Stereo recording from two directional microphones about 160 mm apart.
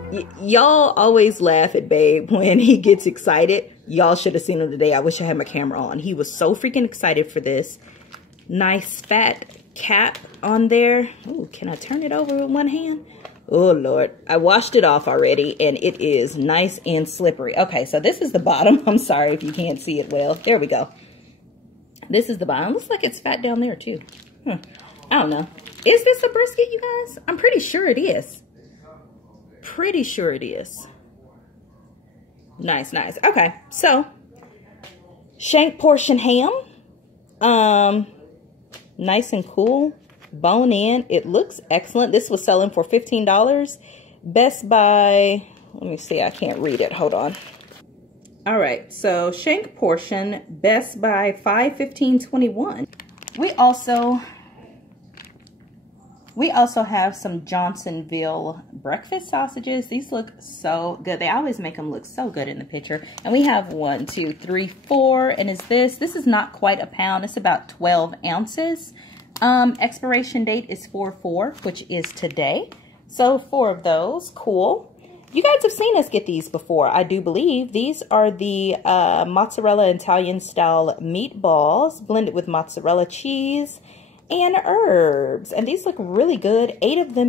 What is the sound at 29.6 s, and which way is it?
Speech, 55° left (ahead or behind).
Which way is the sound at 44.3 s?
50° left (ahead or behind).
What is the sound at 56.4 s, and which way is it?
Speech, 20° left (ahead or behind).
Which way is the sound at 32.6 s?
50° left (ahead or behind).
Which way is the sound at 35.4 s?
45° left (ahead or behind).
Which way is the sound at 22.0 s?
40° left (ahead or behind).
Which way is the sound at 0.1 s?
50° left (ahead or behind).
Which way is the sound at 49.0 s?
30° left (ahead or behind).